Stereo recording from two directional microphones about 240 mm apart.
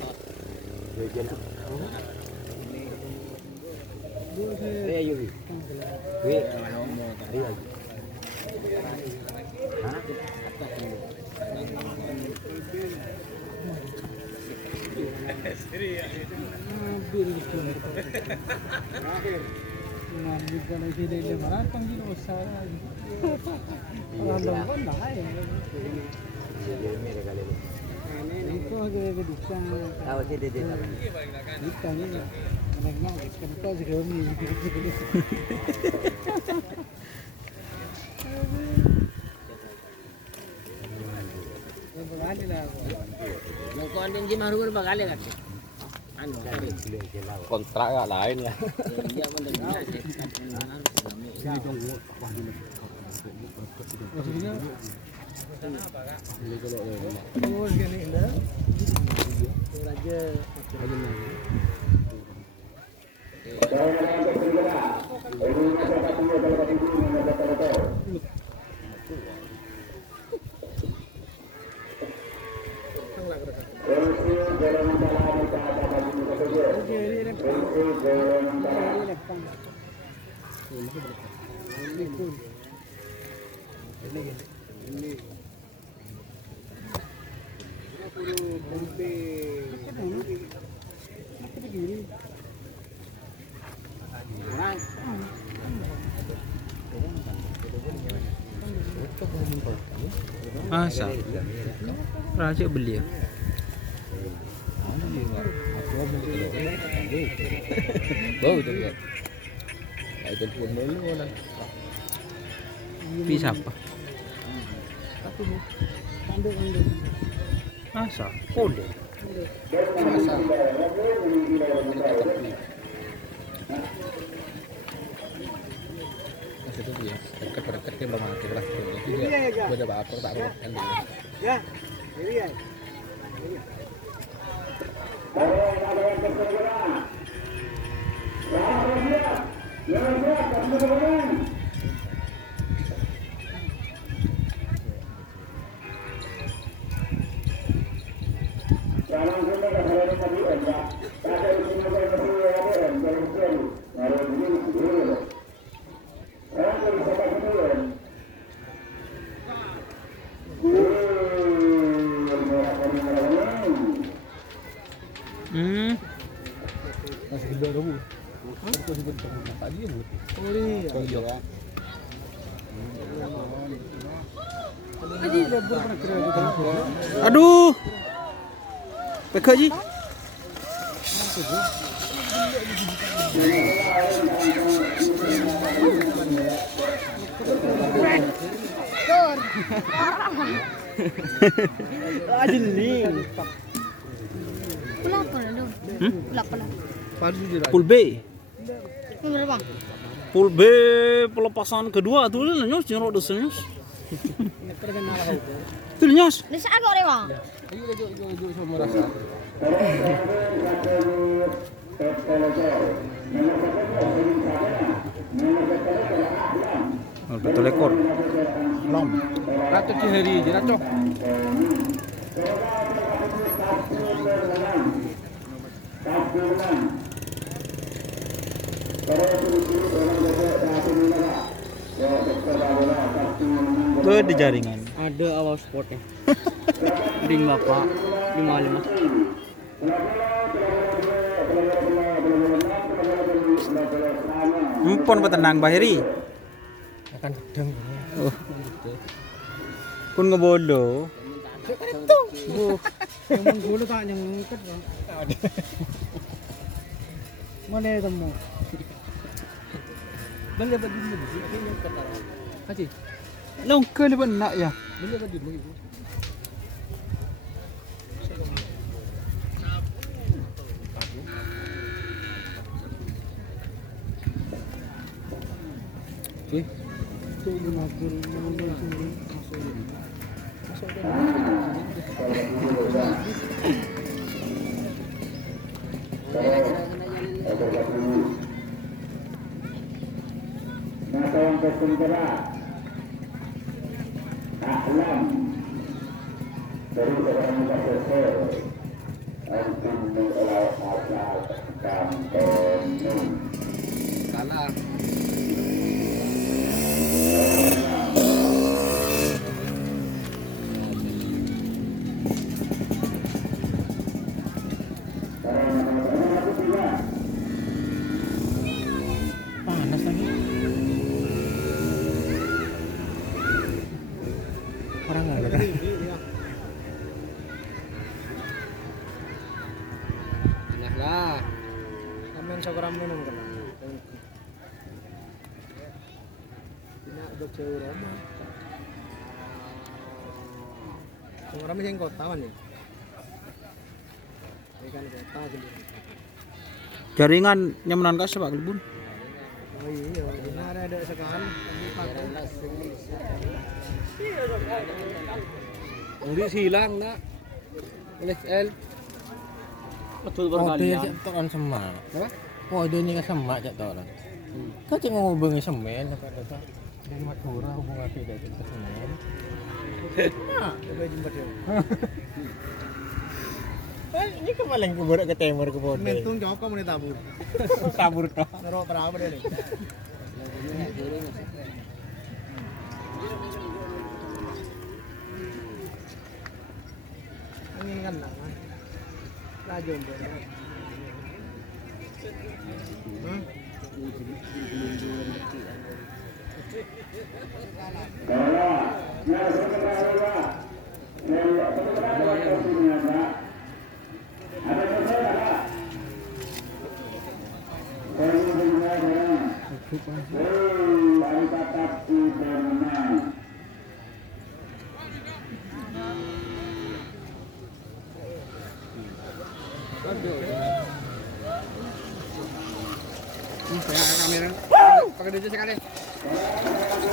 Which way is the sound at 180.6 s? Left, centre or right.
Centre.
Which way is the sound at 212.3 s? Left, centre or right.
Right.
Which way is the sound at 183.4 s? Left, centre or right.
Right.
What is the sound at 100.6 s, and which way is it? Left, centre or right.
Speech, centre.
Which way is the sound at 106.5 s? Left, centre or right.
Left.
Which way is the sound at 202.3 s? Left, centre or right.
Centre.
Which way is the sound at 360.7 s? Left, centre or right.
Left.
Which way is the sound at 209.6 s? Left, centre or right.
Right.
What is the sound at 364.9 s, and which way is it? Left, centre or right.
Speech, left.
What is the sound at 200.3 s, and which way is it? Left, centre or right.
A man's voice, left.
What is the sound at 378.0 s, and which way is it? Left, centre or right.
Speech, left.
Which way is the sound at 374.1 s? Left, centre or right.
Left.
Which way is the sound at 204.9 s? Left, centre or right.
Left.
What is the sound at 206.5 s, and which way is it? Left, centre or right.
Speech, right.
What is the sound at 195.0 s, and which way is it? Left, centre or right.
Speech, right.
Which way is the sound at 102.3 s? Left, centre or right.
Centre.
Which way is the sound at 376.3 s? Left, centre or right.
Left.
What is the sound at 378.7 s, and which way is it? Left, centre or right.
Speech, left.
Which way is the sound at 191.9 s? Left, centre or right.
Right.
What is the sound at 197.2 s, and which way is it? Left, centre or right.
Speech, left.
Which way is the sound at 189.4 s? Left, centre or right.
Right.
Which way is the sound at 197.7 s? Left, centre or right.
Left.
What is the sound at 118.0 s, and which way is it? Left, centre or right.
Speech, centre.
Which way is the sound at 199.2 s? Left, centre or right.
Right.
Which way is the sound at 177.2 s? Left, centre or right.
Left.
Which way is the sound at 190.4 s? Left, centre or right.
Right.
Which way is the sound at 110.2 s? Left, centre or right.
Left.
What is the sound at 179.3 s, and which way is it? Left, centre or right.
Speech, left.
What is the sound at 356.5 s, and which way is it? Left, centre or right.
A man's voice, right.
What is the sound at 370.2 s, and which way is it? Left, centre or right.
A man's voice, right.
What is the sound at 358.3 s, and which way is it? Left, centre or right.
A man's voice, right.